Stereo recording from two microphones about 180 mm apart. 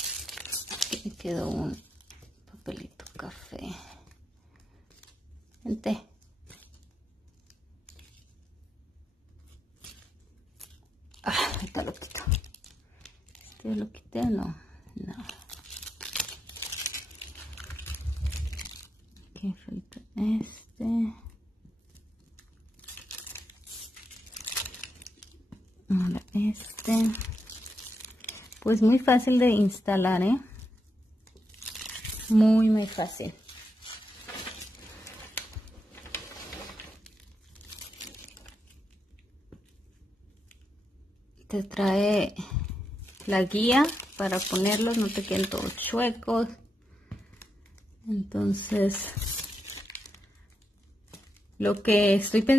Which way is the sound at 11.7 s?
15° left (ahead or behind).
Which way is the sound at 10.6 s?
Centre (ahead or behind).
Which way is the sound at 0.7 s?
Centre (ahead or behind).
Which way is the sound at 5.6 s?
Centre (ahead or behind).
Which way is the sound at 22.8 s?
10° left (ahead or behind).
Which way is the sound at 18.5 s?
20° left (ahead or behind).